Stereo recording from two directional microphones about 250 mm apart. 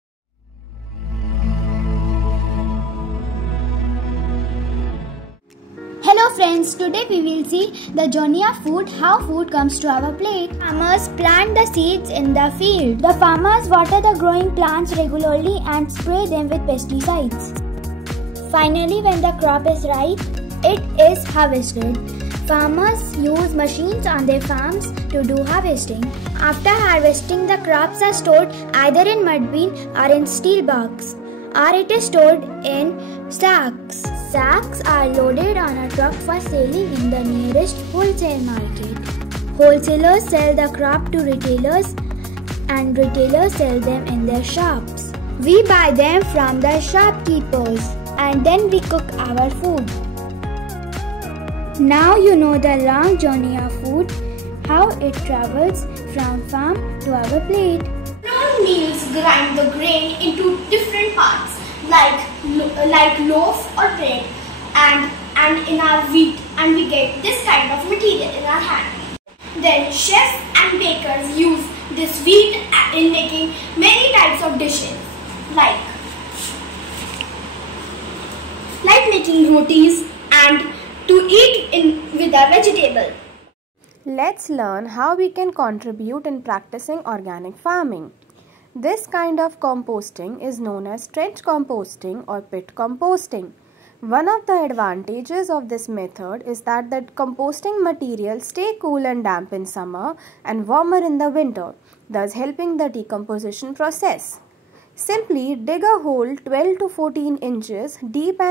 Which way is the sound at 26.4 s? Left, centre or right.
Right.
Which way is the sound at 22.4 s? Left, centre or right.
Right.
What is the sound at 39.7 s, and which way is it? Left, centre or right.
A woman's voice, right.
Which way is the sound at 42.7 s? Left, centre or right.
Right.